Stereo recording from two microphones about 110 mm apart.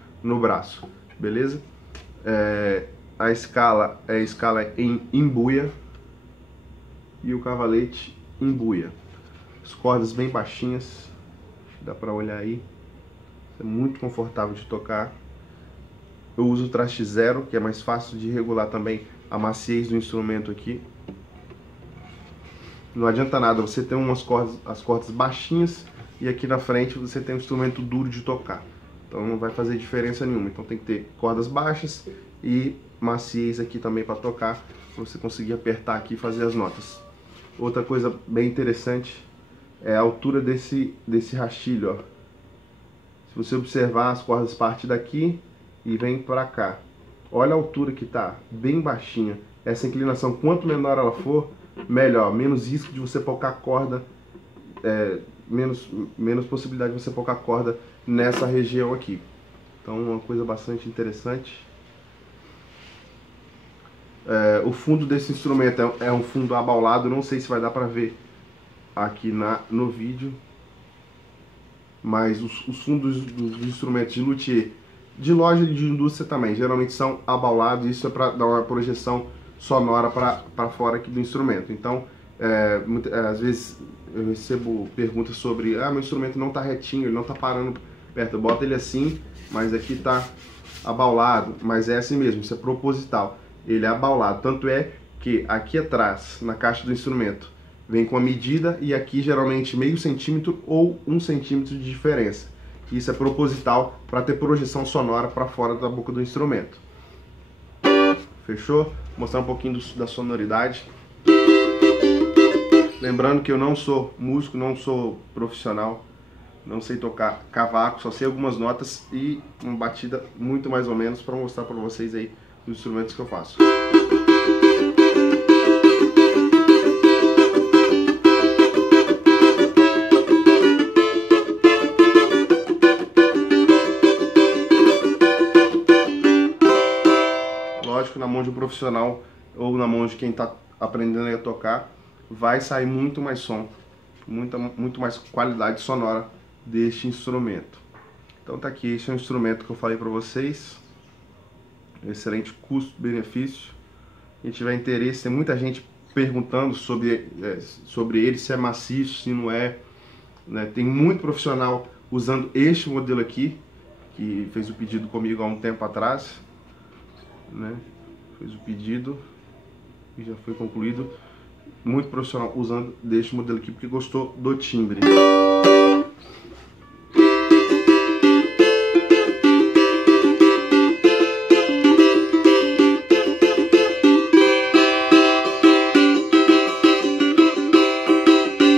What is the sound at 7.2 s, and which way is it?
Speech, 20° left (ahead or behind).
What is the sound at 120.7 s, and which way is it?
Speech, 10° left (ahead or behind).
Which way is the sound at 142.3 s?
5° left (ahead or behind).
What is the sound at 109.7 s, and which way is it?
Speech, centre (ahead or behind).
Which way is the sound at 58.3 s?
15° left (ahead or behind).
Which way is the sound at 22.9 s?
5° left (ahead or behind).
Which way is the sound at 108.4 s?
15° left (ahead or behind).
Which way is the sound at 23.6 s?
5° left (ahead or behind).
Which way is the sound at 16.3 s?
10° left (ahead or behind).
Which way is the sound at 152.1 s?
5° left (ahead or behind).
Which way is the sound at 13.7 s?
10° left (ahead or behind).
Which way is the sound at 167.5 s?
15° left (ahead or behind).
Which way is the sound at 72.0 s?
15° left (ahead or behind).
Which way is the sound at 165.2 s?
10° left (ahead or behind).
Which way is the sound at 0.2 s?
20° left (ahead or behind).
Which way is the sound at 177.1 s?
5° left (ahead or behind).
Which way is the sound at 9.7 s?
10° left (ahead or behind).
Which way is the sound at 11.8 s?
15° left (ahead or behind).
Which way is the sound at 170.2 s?
10° left (ahead or behind).